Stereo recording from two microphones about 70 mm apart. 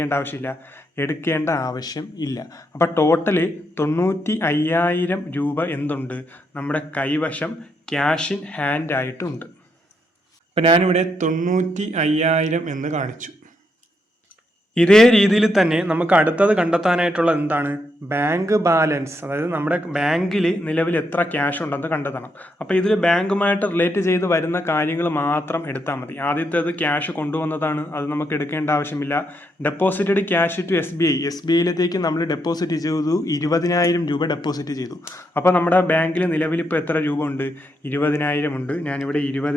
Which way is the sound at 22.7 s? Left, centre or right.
Centre.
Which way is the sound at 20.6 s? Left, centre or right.
Left.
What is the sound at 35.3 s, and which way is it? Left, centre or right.
Speech, left.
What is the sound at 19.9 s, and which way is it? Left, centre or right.
Speech, centre.